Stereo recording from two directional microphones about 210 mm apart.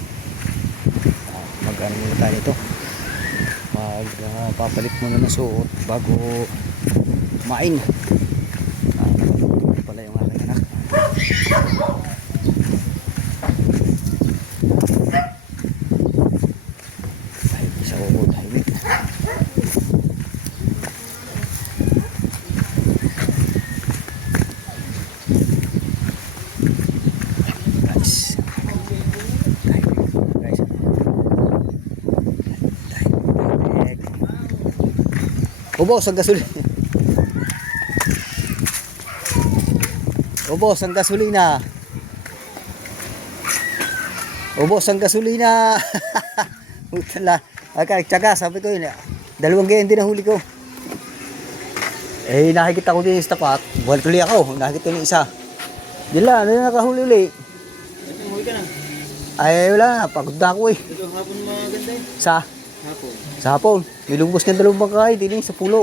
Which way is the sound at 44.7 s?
25° right (ahead or behind).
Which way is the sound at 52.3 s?
5° right (ahead or behind).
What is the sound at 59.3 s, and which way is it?
Speech, 5° left (ahead or behind).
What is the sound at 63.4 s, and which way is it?
Speech, 5° left (ahead or behind).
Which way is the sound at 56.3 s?
10° left (ahead or behind).